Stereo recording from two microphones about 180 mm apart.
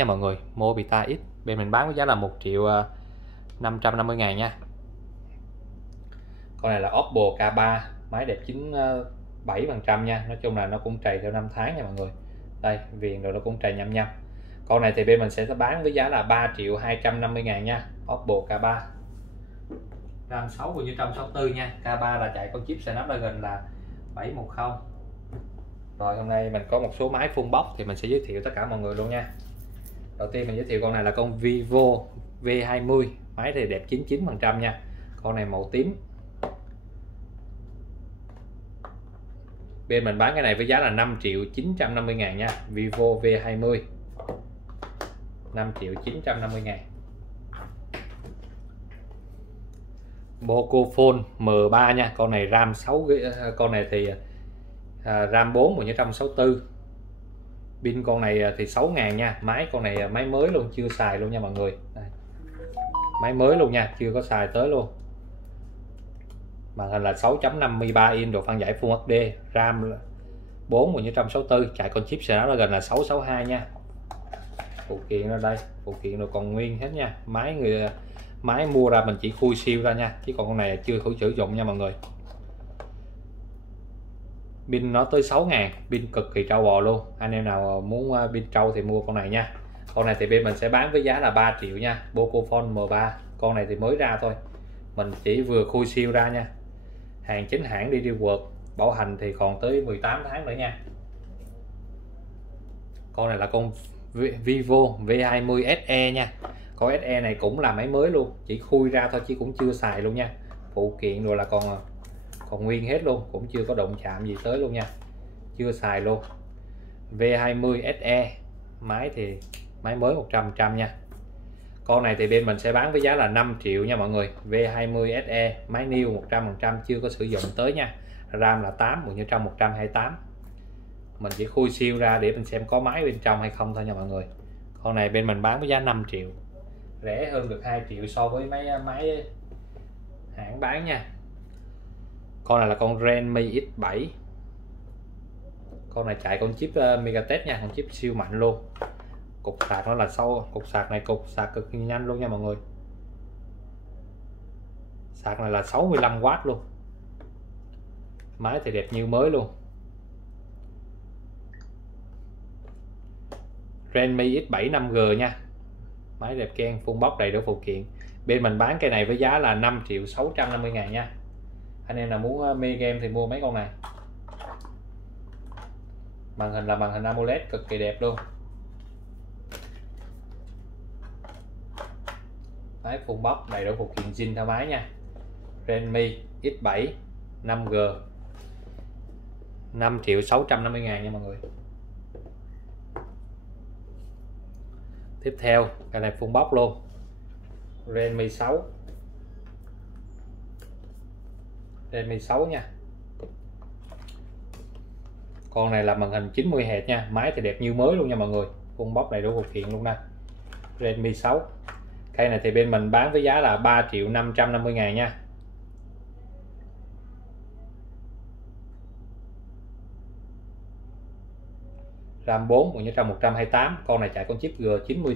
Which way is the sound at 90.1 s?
60° right (ahead or behind).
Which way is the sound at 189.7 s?
50° right (ahead or behind).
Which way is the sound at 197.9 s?
65° right (ahead or behind).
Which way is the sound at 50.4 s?
50° right (ahead or behind).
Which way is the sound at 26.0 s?
55° right (ahead or behind).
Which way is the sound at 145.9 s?
55° right (ahead or behind).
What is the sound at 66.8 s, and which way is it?
Speech, 45° right (ahead or behind).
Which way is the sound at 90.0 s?
65° right (ahead or behind).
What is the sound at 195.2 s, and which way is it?
Speech, 55° right (ahead or behind).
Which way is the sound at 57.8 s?
50° right (ahead or behind).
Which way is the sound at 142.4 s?
45° right (ahead or behind).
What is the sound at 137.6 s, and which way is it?
Speech, 65° right (ahead or behind).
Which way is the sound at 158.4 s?
45° right (ahead or behind).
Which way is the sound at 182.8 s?
65° right (ahead or behind).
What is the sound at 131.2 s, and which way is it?
Speech, 55° right (ahead or behind).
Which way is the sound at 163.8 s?
45° right (ahead or behind).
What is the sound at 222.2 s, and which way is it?
Speech, 45° right (ahead or behind).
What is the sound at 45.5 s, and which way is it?
Speech, 60° right (ahead or behind).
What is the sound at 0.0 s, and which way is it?
Speech, 40° right (ahead or behind).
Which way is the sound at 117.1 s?
50° right (ahead or behind).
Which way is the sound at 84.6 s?
45° right (ahead or behind).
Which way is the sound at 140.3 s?
60° right (ahead or behind).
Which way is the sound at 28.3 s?
60° right (ahead or behind).